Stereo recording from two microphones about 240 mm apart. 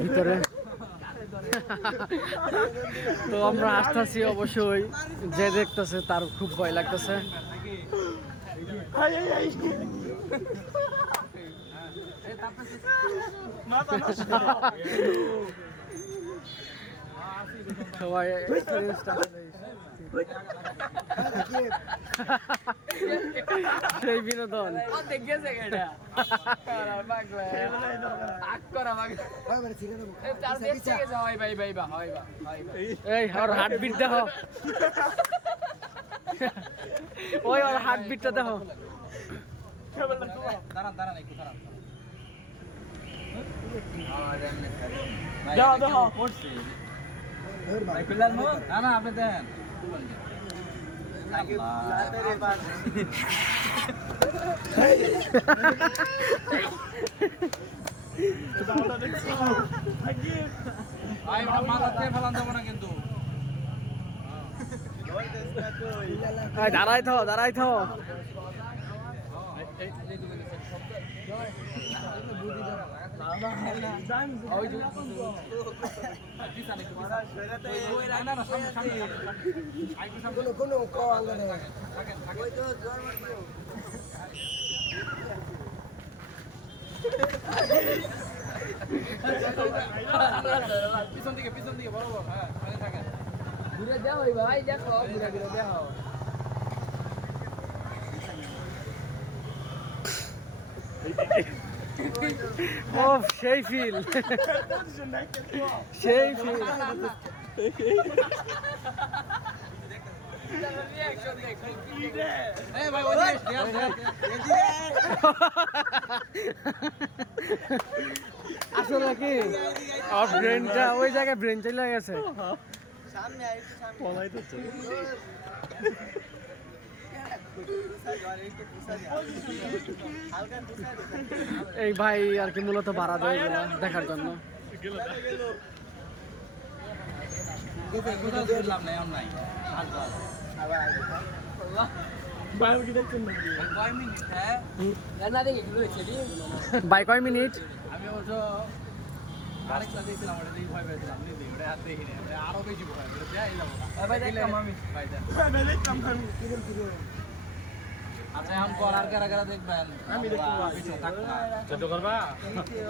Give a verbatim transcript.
ভিতরে তো আমরা আসতেছি, অবশ্যই যে দেখতেছে তার খুব ভয় লাগতেছে। সবাই সেই বিনোদন এই ওর হার্টবিট দেখো, ওই ওর হার্টবিটটা দেখো। দাঁড়ান দাঁড়ান একটু দাঁড়ান। যাও দেখো পড়ছি না না আপনি দেন দাঁড়াই থো দাঁড়াই থো পিছন দিকে পিছন দিকে বরাবর হ্যাঁ থাকেন ঘুরে যাও ভাই দেখো ঘুরে ঘুরে দেখো। ও সেই ফিল সেই ফিল আসলে কি ব্রেনটা ওই জায়গায় ব্রেন চলে গেছে সামনে পলাইতেছে। এই ভাই আর কি মূলত ভাড়া দেয় দেখার জন্য। বাই কয় মিনিট আমি অবশ্য আরেকটা দেখছিলাম ওটা দেখি ভয় পেয়েছিলাম নিজে ওটা আর দেখিনি আরো বেশি ভয় ওটা দেখাই যাবো না ভাই দেখলাম আমি ভাই দেখলাম আমি কি বলছি। আচ্ছা এখন পর আর কারা কারা দেখবেন আমি দেখব পিছনে থাকবো না ছোট করবা।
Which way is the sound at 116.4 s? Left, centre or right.
Centre.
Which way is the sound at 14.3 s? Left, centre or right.
Centre.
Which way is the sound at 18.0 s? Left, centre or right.
Centre.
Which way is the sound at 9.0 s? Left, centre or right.
Centre.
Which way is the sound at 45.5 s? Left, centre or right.
Centre.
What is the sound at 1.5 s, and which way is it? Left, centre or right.
Speech, centre.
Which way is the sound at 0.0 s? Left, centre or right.
Centre.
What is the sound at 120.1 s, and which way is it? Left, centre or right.
A man's voice, centre.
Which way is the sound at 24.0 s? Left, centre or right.
Centre.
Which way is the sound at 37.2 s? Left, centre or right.
Centre.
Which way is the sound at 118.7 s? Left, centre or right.
Centre.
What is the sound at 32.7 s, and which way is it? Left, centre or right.
Speech, centre.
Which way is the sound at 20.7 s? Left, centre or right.
Centre.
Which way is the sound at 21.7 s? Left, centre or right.
Centre.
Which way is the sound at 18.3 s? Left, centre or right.
Centre.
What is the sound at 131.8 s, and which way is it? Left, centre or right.
Speech, centre.